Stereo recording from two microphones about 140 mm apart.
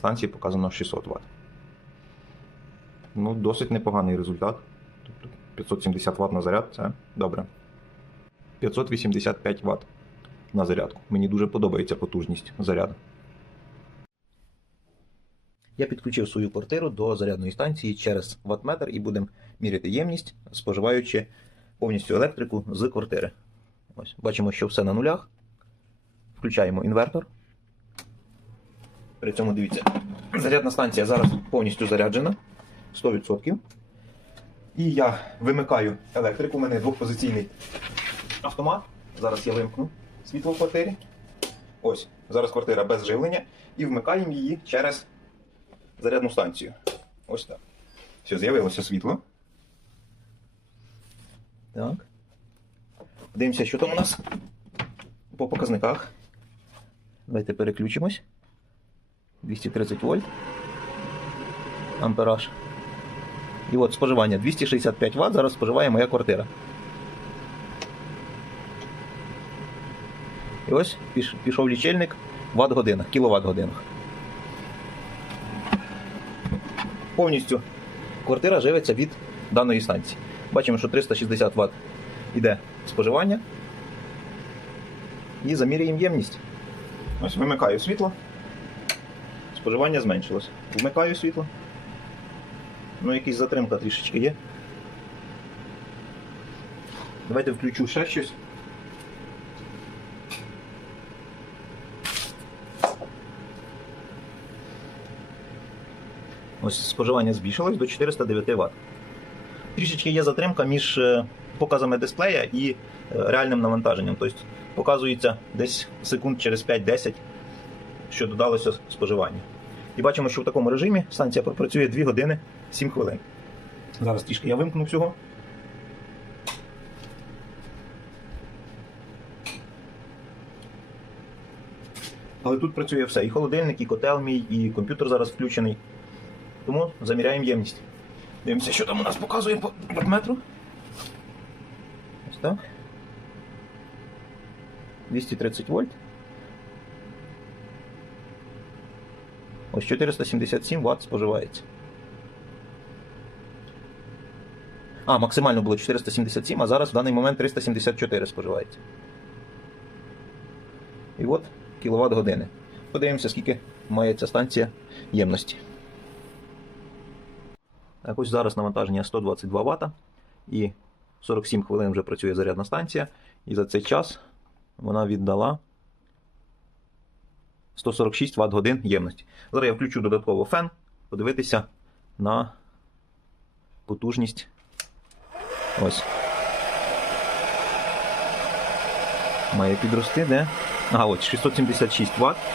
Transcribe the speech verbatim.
станції показано шістсот ватт. Ну, досить непоганий результат. Тобто п'ятсот сімдесят ватт на заряд, це добре. п'ятсот вісімдесят п'ять ватт на зарядку. Мені дуже подобається потужність заряду. Я підключив свою квартиру до зарядної станції через ваттметр і будемо міряти ємність, споживаючи повністю електрику з квартири. Ось, бачимо, що все на нулях. Включаємо інвертор. При цьому, дивіться, зарядна станція зараз повністю заряджена, сто відсотків. І я вимикаю електрику, у мене двохпозиційний автомат. Зараз я вимкну світло в квартирі. Ось, зараз квартира без живлення. І вмикаємо її через зарядну станцію. Ось так. Все, з'явилося світло. Так. Дивимося, що там у нас по показниках. Давайте переключимось. двісті тридцять вольт. Ампераж. І от споживання двісті шістдесят п'ять ватт зараз споживає моя квартира. І ось пішов лічильник в ватт-годинах, кіловат-годинах. Повністю квартира живиться від даної станції. Бачимо, що триста шістдесят ватт йде споживання. І замірюємо ємність. Ось вимикаю світло. Споживання зменшилось. Вмикаю світло. Ну, якась затримка трішечки є. Давайте включу ще щось. Ось споживання збільшилось до чотириста дев'ять ватт. Трішечки є затримка між показами дисплея і реальним навантаженням. Тобто показується десь секунд через п'ять-десять, що додалося споживання. І бачимо, що в такому режимі станція пропрацює дві години сім хвилин. Зараз трішки я вимкну всього. Але тут працює все. І холодильник, і котел мій, і комп'ютер зараз включений. Тому заміряємо ємність. Дивимося, що там у нас показує по ваттметру. Ось так. двісті тридцять вольт. Ось чотириста сімдесят сім ватт споживається. А, максимально було чотириста сімдесят сім, а зараз в даний момент триста сімдесят чотири споживається. І от кіловат-години. Подивимося, скільки має ця станція ємності. Так, ось зараз навантаження сто двадцять два ватта. І сорок сім хвилин вже працює зарядна станція. І за цей час вона віддала сто сорок шість ватт-годин ємності. Зараз я включу додатково фен, подивитися на потужність. Ось. Має підрости, де? Ага, ось шістсот сімдесят шість ватт.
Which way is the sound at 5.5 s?
15° right (ahead or behind).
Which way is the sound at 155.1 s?
20° left (ahead or behind).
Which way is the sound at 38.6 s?
15° left (ahead or behind).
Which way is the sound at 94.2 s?
15° left (ahead or behind).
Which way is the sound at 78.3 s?
35° left (ahead or behind).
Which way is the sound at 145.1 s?
15° left (ahead or behind).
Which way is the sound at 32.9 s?
30° left (ahead or behind).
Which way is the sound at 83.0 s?
15° left (ahead or behind).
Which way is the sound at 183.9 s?
Centre (ahead or behind).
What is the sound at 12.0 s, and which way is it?
Speech, 20° right (ahead or behind).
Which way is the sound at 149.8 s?
15° left (ahead or behind).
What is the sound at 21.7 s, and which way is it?
Speech, 10° left (ahead or behind).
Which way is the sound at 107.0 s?
10° left (ahead or behind).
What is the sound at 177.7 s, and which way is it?
Speech, centre (ahead or behind).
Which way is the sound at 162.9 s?
35° left (ahead or behind).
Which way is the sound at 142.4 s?
15° left (ahead or behind).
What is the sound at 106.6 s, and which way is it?
Speech, 10° left (ahead or behind).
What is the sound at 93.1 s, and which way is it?
Speech, 30° left (ahead or behind).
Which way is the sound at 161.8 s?
20° left (ahead or behind).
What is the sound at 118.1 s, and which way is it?
Speech, 10° left (ahead or behind).